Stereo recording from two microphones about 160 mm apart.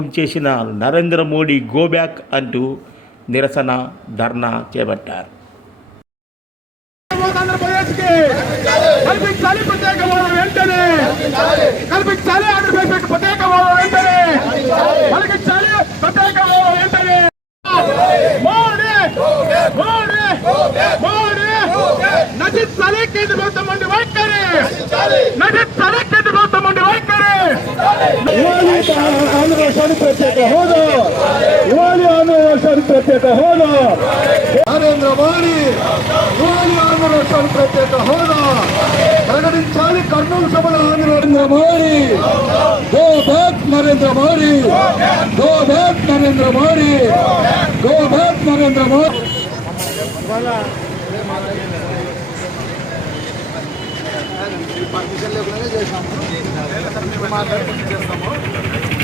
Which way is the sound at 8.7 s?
5° left (ahead or behind).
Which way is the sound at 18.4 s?
5° left (ahead or behind).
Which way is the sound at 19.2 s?
5° right (ahead or behind).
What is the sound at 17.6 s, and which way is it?
Chatter, 5° left (ahead or behind).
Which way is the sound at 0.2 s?
50° left (ahead or behind).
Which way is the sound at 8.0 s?
10° left (ahead or behind).